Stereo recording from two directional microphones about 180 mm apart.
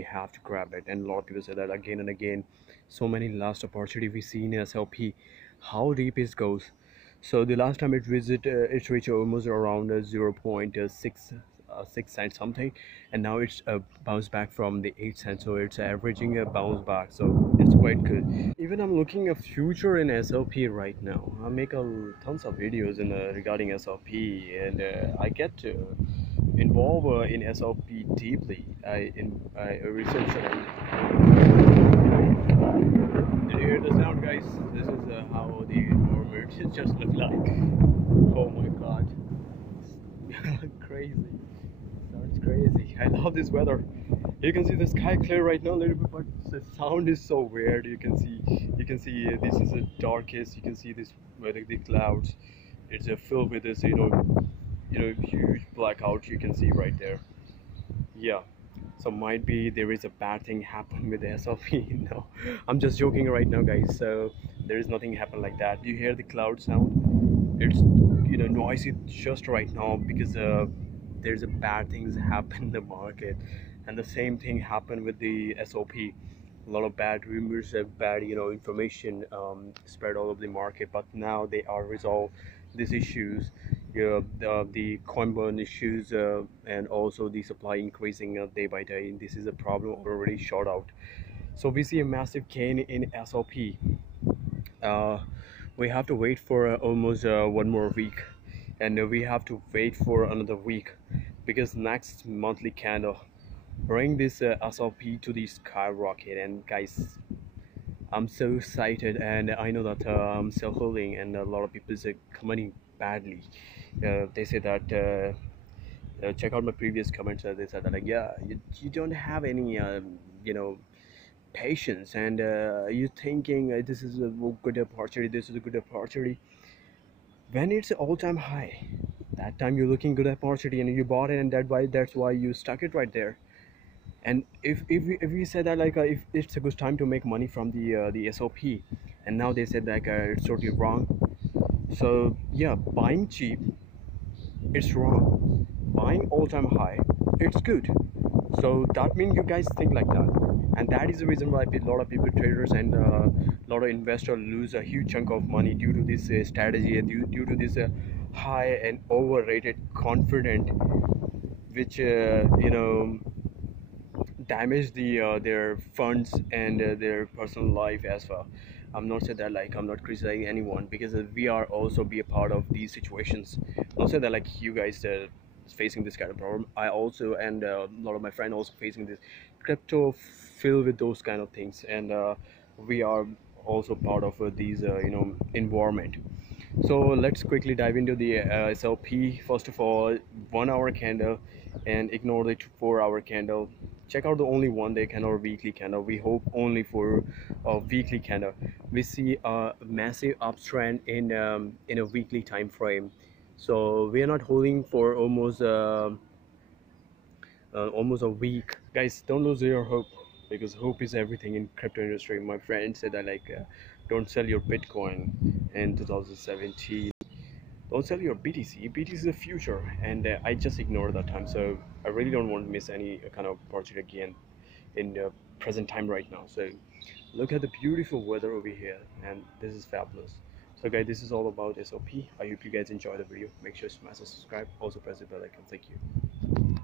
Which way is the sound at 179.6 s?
5° right (ahead or behind).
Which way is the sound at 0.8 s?
5° right (ahead or behind).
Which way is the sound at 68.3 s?
15° right (ahead or behind).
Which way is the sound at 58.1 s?
20° right (ahead or behind).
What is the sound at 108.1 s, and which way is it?
Speech, 10° right (ahead or behind).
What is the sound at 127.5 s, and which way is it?
Speech, 10° right (ahead or behind).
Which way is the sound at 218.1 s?
15° right (ahead or behind).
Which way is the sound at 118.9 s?
10° right (ahead or behind).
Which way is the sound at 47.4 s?
20° right (ahead or behind).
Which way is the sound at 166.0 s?
10° right (ahead or behind).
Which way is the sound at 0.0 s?
15° right (ahead or behind).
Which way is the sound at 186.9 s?
5° right (ahead or behind).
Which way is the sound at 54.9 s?
25° right (ahead or behind).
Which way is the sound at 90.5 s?
5° right (ahead or behind).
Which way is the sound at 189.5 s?
10° right (ahead or behind).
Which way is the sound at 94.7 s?
15° right (ahead or behind).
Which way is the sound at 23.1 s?
15° right (ahead or behind).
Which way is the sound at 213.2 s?
10° right (ahead or behind).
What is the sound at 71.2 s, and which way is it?
Speech, 10° right (ahead or behind).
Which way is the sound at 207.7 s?
10° right (ahead or behind).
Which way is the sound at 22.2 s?
25° right (ahead or behind).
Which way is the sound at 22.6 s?
5° right (ahead or behind).